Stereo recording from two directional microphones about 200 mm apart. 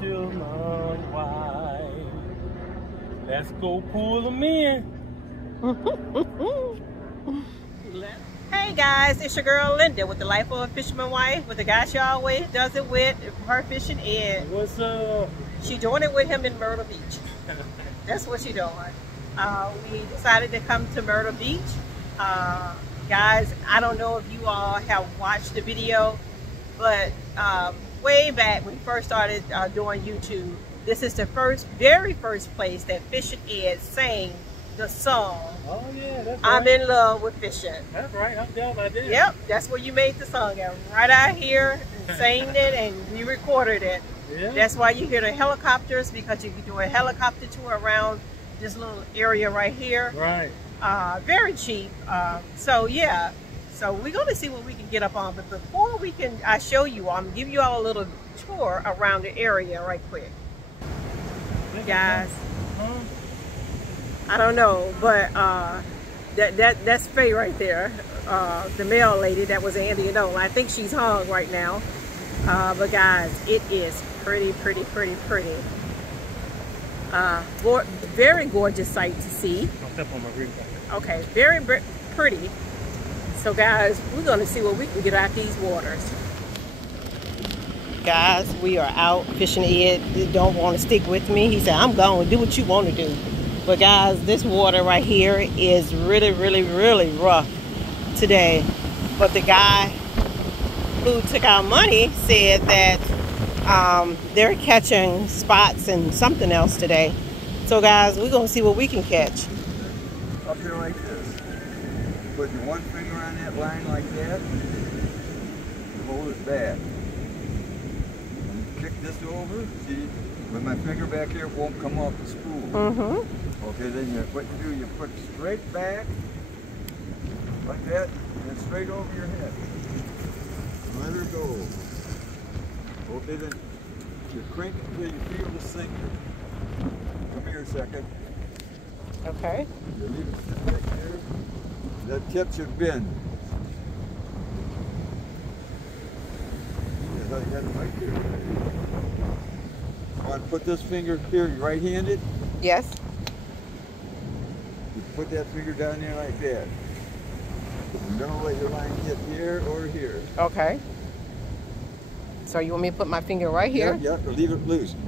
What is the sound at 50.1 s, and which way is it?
Speech, 20° left (ahead or behind).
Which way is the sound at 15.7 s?
10° left (ahead or behind).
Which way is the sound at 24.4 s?
5° left (ahead or behind).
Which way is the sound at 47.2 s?
10° left (ahead or behind).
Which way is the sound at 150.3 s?
5° left (ahead or behind).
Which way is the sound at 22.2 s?
5° left (ahead or behind).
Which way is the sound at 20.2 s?
10° left (ahead or behind).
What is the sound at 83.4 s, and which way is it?
Speech, 10° left (ahead or behind).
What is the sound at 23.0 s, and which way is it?
Speech, 10° left (ahead or behind).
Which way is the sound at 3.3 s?
30° right (ahead or behind).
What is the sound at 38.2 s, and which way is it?
Speech, 25° left (ahead or behind).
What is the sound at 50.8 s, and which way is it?
Speech, 5° left (ahead or behind).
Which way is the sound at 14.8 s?
30° left (ahead or behind).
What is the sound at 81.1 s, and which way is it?
Speech, 10° left (ahead or behind).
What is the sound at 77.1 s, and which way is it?
Speech, 10° left (ahead or behind).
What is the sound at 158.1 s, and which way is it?
Speech, centre (ahead or behind).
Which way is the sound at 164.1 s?
35° right (ahead or behind).